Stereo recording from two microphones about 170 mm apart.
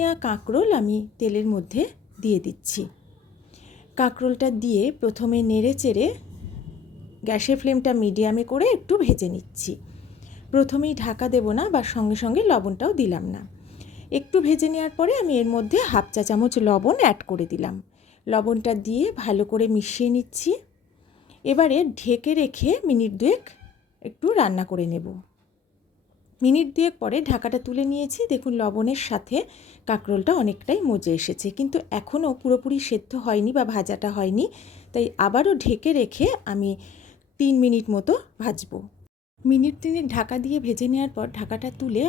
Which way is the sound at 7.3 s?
45° left (ahead or behind).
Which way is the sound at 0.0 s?
45° left (ahead or behind).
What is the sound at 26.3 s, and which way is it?
Speech, 40° left (ahead or behind).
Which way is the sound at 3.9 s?
45° left (ahead or behind).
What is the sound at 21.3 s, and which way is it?
Speech, 40° left (ahead or behind).